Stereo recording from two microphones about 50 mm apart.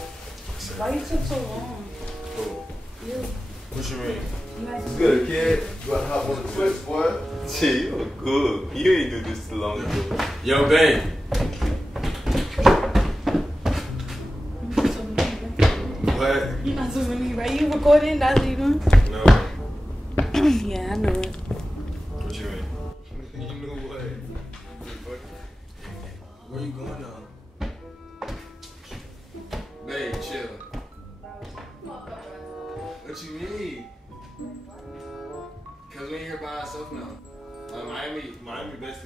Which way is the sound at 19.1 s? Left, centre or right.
Centre.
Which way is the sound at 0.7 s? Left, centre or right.
Centre.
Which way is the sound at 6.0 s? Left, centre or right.
Centre.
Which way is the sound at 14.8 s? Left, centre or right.
Centre.